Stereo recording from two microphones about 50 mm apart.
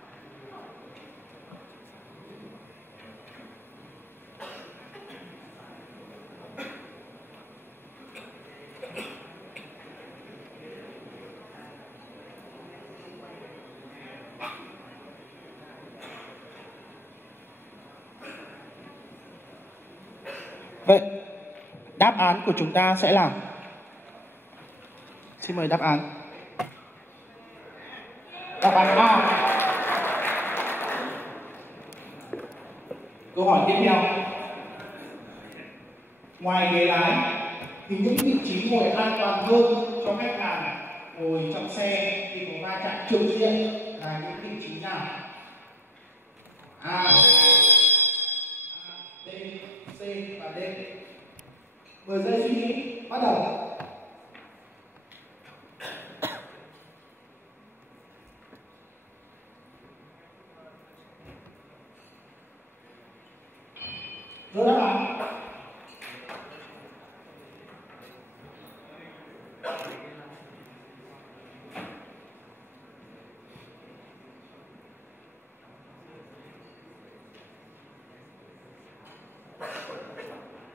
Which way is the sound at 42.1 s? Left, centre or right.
Left.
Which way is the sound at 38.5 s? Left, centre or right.
Left.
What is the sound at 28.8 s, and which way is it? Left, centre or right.
Applause, left.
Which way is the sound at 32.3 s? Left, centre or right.
Centre.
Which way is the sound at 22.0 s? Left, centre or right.
Left.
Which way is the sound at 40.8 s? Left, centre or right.
Right.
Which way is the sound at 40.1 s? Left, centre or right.
Left.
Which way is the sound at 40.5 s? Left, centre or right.
Left.